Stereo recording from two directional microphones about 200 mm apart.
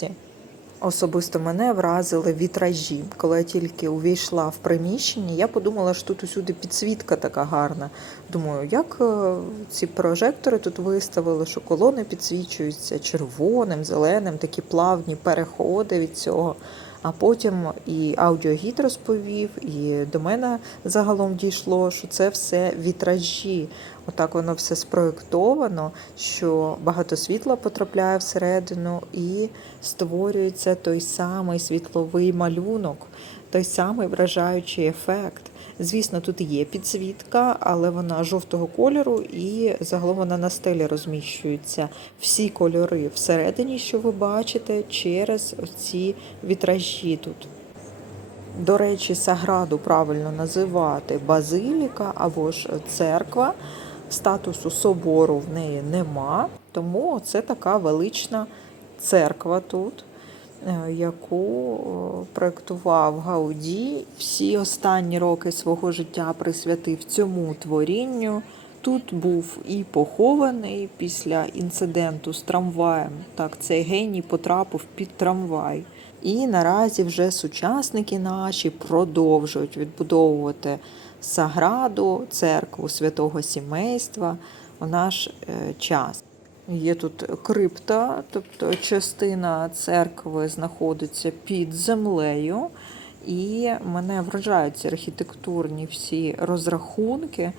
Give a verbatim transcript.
Особисто мене вразили вітражі. Коли я тільки увійшла в приміщення, я подумала, що тут усюди підсвітка така гарна. Думаю, як ці прожектори тут виставили, що колони підсвічуються червоним, зеленим, такі плавні переходи від цього. А потім і аудіогід розповів, і до мене загалом дійшло, що це все вітражі. Отак воно все спроєктовано, що багато світла потрапляє всередину і створюється той самий світловий малюнок, той самий вражаючий ефект. Звісно, тут є підсвітка, але вона жовтого кольору і загалом вона на стелі розміщується. Всі кольори всередині, що ви бачите, через ці вітражі тут. До речі, Саграду правильно називати базиліка або ж церква. Статусу собору в неї нема, тому це така велична церква тут, яку проєктував Гауді. Всі останні роки свого життя присвятив цьому творінню. Тут був і похований після інциденту з трамваєм. Так, цей геній потрапив під трамвай. І наразі вже сучасники наші продовжують відбудовувати Саграду, церкву святого сімейства у наш час. Є тут крипта, тобто частина церкви знаходиться під землею. І мене вражають ці архітектурні всі розрахунки.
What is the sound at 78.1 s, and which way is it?
Speech, 25° right (ahead or behind).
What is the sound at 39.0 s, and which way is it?
Speech, 35° right (ahead or behind).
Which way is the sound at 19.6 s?
25° right (ahead or behind).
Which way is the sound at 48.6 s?
25° right (ahead or behind).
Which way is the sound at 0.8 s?
15° right (ahead or behind).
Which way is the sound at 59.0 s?
25° right (ahead or behind).